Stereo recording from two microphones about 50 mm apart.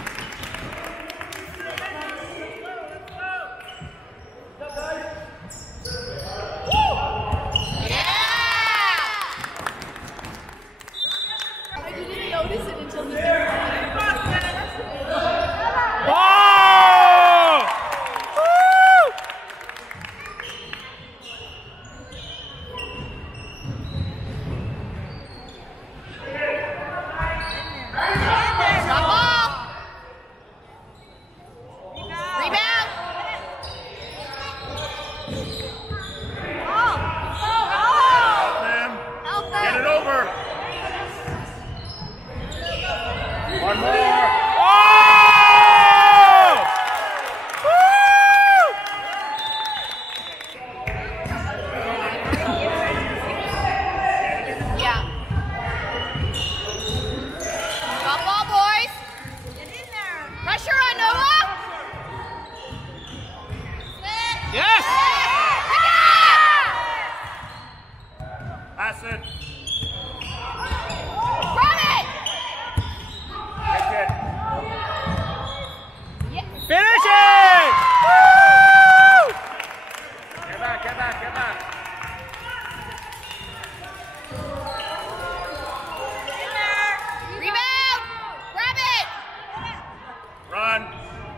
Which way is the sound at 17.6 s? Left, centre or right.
Centre.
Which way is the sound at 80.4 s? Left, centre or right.
Centre.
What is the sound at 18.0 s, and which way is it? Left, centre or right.
Applause, centre.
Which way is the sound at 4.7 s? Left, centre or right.
Centre.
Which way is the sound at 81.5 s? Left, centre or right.
Centre.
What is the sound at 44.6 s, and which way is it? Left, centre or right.
Crowd, centre.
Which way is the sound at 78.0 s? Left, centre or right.
Centre.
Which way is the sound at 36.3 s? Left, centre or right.
Centre.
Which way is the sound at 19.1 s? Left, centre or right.
Centre.